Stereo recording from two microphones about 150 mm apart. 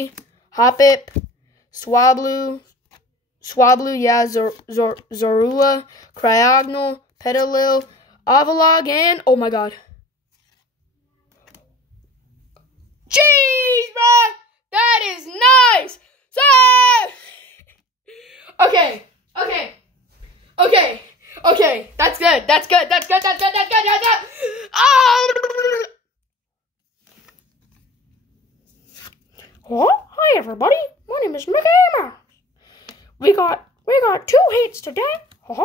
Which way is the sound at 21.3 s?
25° right (ahead or behind).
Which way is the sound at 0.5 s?
25° left (ahead or behind).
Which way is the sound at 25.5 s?
20° left (ahead or behind).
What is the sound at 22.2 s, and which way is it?
Speech, centre (ahead or behind).